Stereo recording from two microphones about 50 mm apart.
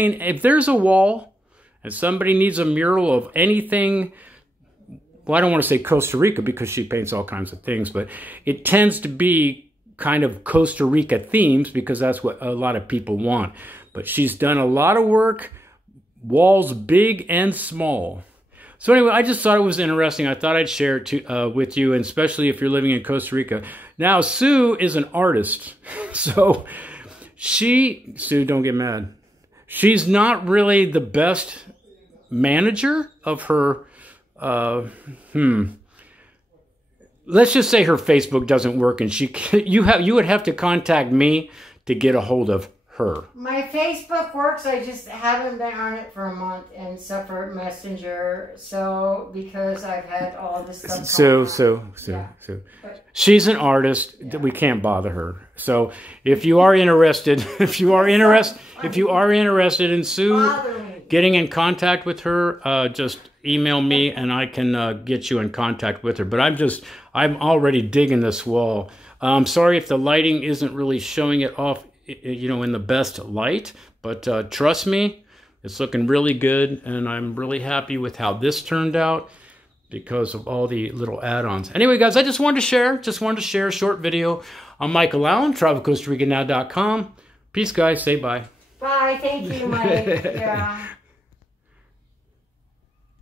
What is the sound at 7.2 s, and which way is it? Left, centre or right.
Speech, right.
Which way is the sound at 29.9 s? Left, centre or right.
Right.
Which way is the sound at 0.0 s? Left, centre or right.
Right.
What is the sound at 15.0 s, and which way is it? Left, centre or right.
Speech, right.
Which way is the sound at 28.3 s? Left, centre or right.
Right.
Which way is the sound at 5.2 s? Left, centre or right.
Right.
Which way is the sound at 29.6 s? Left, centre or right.
Right.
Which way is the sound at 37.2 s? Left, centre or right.
Centre.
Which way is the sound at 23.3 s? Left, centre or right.
Right.